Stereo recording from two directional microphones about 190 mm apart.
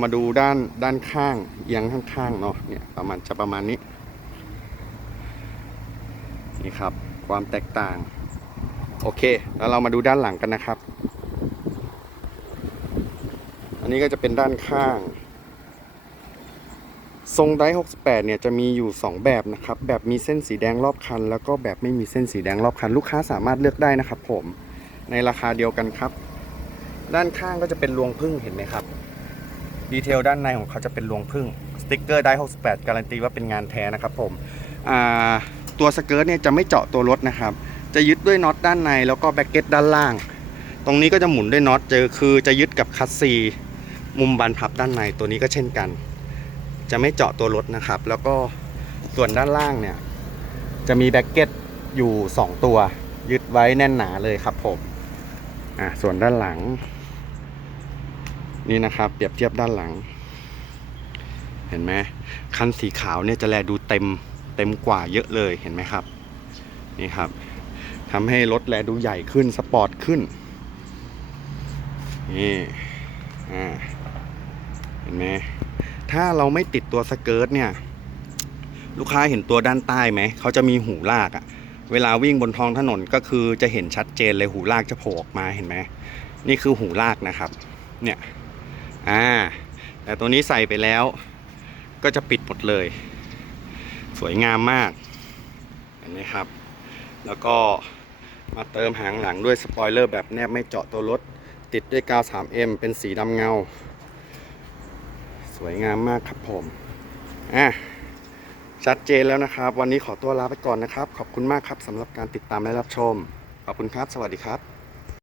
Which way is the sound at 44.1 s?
15° left (ahead or behind).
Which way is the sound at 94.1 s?
5° left (ahead or behind).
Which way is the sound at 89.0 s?
Centre (ahead or behind).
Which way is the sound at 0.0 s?
5° left (ahead or behind).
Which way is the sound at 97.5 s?
Centre (ahead or behind).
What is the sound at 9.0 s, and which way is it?
Speech, 5° left (ahead or behind).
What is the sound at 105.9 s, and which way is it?
Speech, centre (ahead or behind).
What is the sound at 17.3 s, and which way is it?
Speech, 5° left (ahead or behind).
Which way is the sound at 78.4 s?
5° right (ahead or behind).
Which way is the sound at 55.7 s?
5° left (ahead or behind).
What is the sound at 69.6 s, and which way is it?
A man's voice, 5° right (ahead or behind).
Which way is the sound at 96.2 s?
Centre (ahead or behind).